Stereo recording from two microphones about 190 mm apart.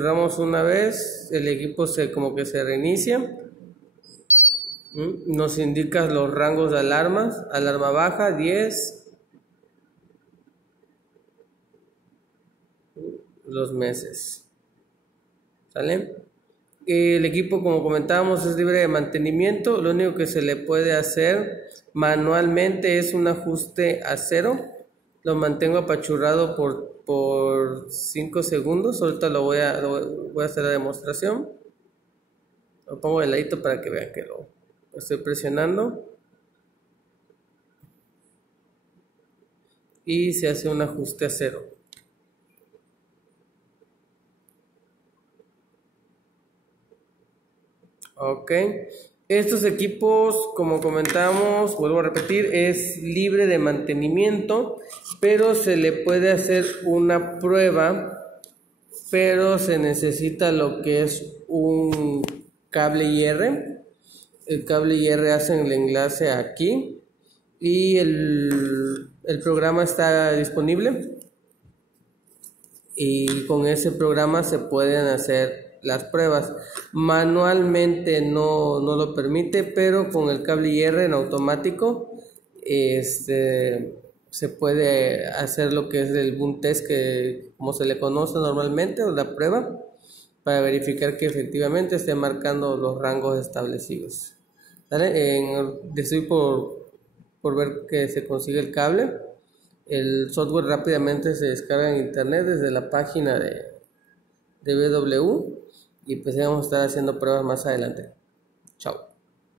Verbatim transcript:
Damos una vez, el equipo se como que se reinicia. Nos indica los rangos de alarmas. Alarma baja, diez. Los meses. ¿Sale? El equipo, como comentábamos, es libre de mantenimiento. Lo único que se le puede hacer manualmente es un ajuste a cero. Lo mantengo apachurrado por, por cinco segundos. Ahorita lo voy a, lo voy a hacer la demostración. Lo pongo de ladito para que vean que lo estoy presionando. Y se hace un ajuste a cero. Ok, estos equipos, como comentamos, vuelvo a repetir, es libre de mantenimiento, pero se le puede hacer una prueba, pero se necesita lo que es un cable I R. El cable I R hace el enlace aquí y el, el programa está disponible, y con ese programa se pueden hacer las pruebas. Manualmente no, no lo permite, pero con el cable I R en automático este, se puede hacer lo que es el boom test, que como se le conoce normalmente, o la prueba, para verificar que efectivamente esté marcando los rangos establecidos. ¿Vale? En, estoy por, por ver que se consigue el cable. El software rápidamente se descarga en internet desde la página de, de B W, y pues vamos a estar haciendo pruebas más adelante. Chao.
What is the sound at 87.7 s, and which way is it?
Speech, 20° right (ahead or behind).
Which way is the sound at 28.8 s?
15° right (ahead or behind).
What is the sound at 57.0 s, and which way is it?
A man's voice, 5° right (ahead or behind).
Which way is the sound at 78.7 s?
15° right (ahead or behind).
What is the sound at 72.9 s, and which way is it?
Speech, 15° right (ahead or behind).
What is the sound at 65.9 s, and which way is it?
Speech, 15° right (ahead or behind).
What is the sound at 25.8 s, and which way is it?
A man's voice, 15° right (ahead or behind).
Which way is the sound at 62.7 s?
25° right (ahead or behind).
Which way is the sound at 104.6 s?
25° right (ahead or behind).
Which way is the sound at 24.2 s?
10° right (ahead or behind).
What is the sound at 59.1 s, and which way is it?
A man's voice, 10° right (ahead or behind).